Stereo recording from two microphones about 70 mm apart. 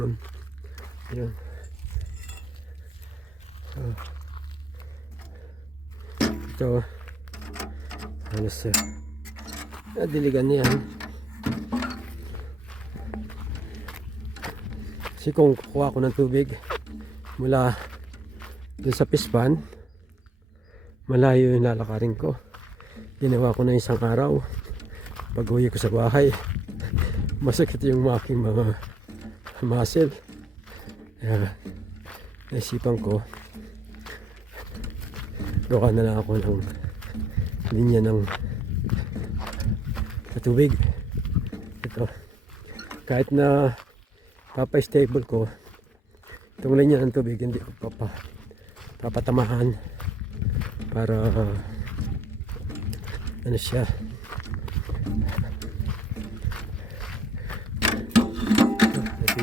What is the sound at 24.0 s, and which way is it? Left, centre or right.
Speech, right.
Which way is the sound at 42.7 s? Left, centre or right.
Right.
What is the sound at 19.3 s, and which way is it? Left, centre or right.
Speech, right.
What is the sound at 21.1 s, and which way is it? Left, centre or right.
Speech, centre.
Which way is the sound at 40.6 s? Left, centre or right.
Centre.